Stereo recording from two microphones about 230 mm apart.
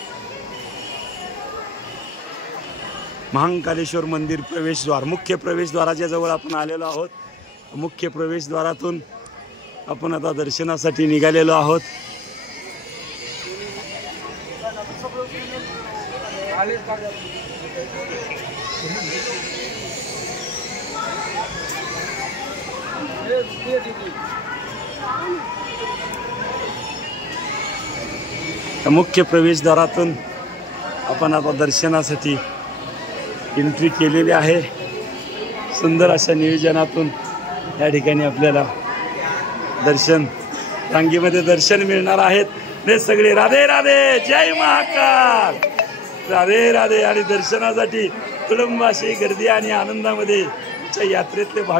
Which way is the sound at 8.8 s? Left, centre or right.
Centre.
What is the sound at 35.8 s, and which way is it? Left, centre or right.
A man's voice, centre.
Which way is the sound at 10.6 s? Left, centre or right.
Left.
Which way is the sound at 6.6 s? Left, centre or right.
Left.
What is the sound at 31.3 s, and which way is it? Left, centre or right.
A man's voice, centre.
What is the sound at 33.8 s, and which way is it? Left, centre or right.
A man's voice, centre.